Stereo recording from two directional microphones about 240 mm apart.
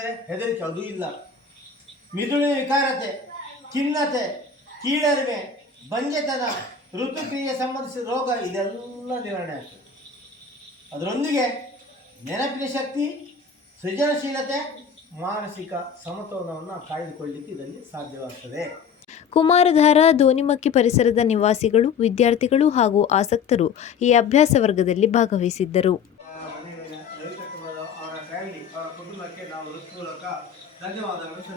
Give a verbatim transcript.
ಹೆದರಿಕೆ ಅದು ಇಲ್ಲ. ಮಿದುಳು ವಿಕಾರತೆ, ಖಿನ್ನತೆ, ಕೀಳರಿಮೆ, ಬಂಜೆತನ, ಋತುಕ್ರಿಯೆ ಸಂಬಂಧಿಸಿದ ರೋಗ ಇದೆಲ್ಲ ನಿವಾರಣೆ ಆಗ್ತದೆ. ಅದರೊಂದಿಗೆ ನೆನಪಿನ ಶಕ್ತಿ, ಸೃಜನಶೀಲತೆ, ಮಾನಸಿಕ ಸಮತೋಲನವನ್ನು ಕಾಯ್ದುಕೊಳ್ಳಲಿಕ್ಕೆ ಇದರಲ್ಲಿ ಸಾಧ್ಯವಾಗ್ತದೆ. ಕುಮಾರಧಾರ ದೋಣಿಮಕ್ಕಿ ಪರಿಸರದ ನಿವಾಸಿಗಳು, ವಿದ್ಯಾರ್ಥಿಗಳು ಹಾಗೂ ಆಸಕ್ತರು ಈ ಅಭ್ಯಾಸ ವರ್ಗದಲ್ಲಿ ಭಾಗವಹಿಸಿದ್ದರು. ಅವರ ಫ್ಯಾಮಿಲಿ, ಅವರ ಕುಟುಂಬಕ್ಕೆ ನಾವು ಹೃತ್ಪೂರ್ವಕ ಧನ್ಯವಾದಗಳು.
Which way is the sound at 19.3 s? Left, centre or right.
Left.